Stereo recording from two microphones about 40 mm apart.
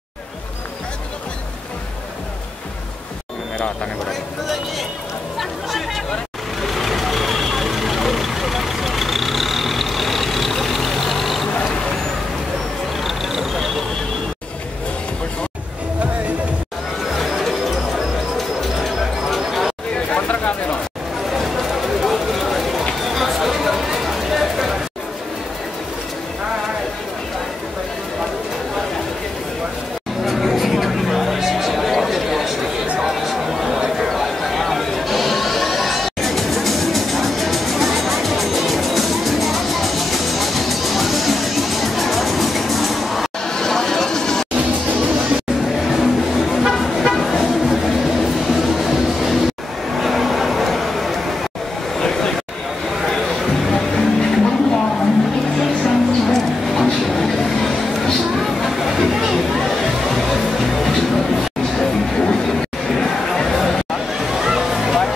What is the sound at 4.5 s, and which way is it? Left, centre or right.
Speech, centre.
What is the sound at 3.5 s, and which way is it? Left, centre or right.
Speech, left.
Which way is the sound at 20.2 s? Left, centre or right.
Left.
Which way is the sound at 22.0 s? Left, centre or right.
Centre.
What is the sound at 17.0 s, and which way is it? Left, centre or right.
Music, centre.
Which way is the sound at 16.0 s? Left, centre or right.
Right.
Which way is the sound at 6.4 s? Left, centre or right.
Centre.